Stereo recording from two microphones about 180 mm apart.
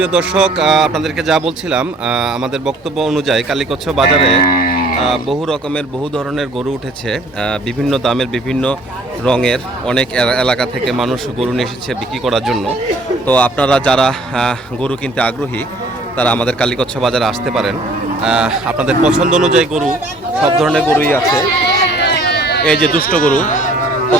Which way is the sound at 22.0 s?
70° left (ahead or behind).